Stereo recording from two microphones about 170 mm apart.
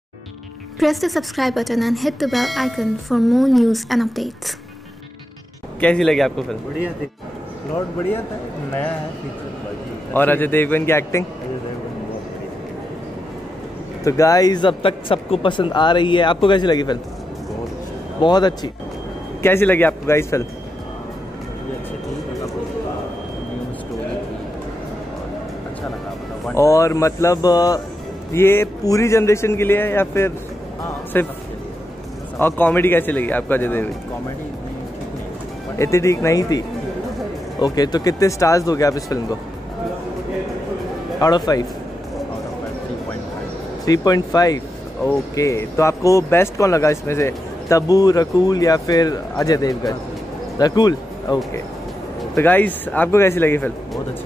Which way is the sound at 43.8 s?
20° left (ahead or behind).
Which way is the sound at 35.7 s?
15° left (ahead or behind).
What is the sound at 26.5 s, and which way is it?
Speech, 20° left (ahead or behind).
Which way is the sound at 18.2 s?
25° left (ahead or behind).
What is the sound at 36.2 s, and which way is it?
Speech, 20° left (ahead or behind).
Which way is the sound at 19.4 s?
15° left (ahead or behind).